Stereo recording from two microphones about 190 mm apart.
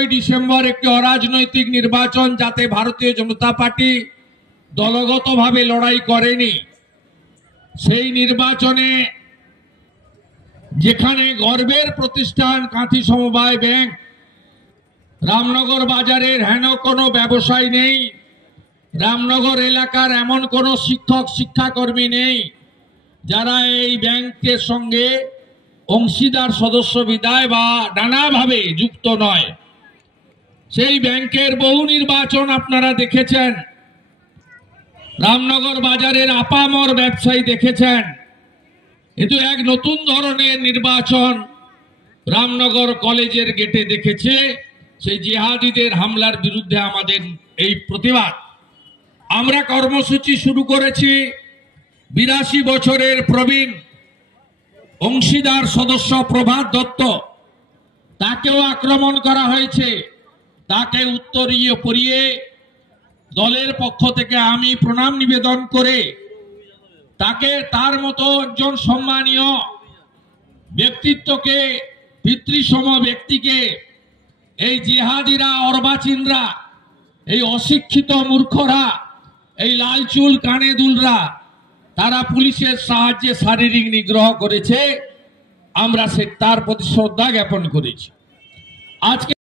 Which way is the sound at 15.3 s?
20° right (ahead or behind).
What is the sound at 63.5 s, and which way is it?
A man's voice, 35° left (ahead or behind).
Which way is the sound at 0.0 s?
50° right (ahead or behind).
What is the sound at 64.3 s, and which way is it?
A man's voice, 20° right (ahead or behind).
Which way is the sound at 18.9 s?
20° right (ahead or behind).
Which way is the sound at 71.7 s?
35° left (ahead or behind).